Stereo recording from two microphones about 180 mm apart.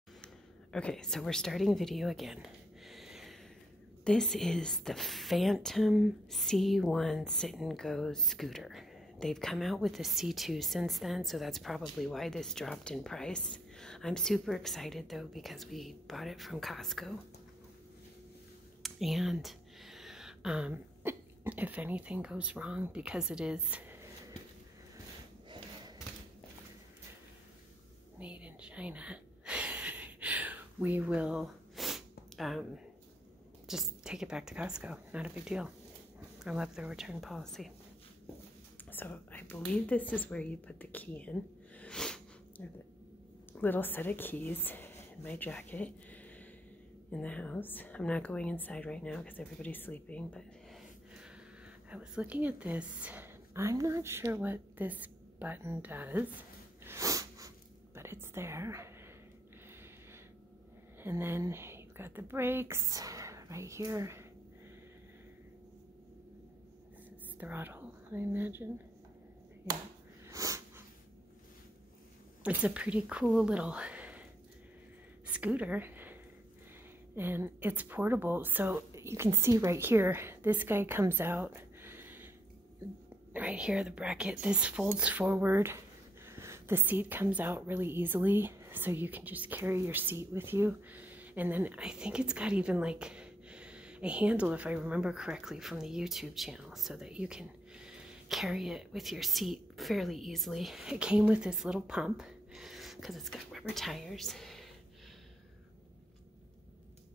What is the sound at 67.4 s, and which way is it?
A woman's voice, 10° right (ahead or behind).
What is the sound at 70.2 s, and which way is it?
Sniff, 15° right (ahead or behind).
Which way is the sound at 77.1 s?
10° right (ahead or behind).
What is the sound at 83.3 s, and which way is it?
A woman's voice, 5° right (ahead or behind).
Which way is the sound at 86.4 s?
15° right (ahead or behind).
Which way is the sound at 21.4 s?
10° right (ahead or behind).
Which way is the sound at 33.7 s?
5° right (ahead or behind).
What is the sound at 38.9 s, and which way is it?
Speech, 10° left (ahead or behind).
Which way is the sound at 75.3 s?
5° right (ahead or behind).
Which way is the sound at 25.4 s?
25° right (ahead or behind).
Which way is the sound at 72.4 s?
5° right (ahead or behind).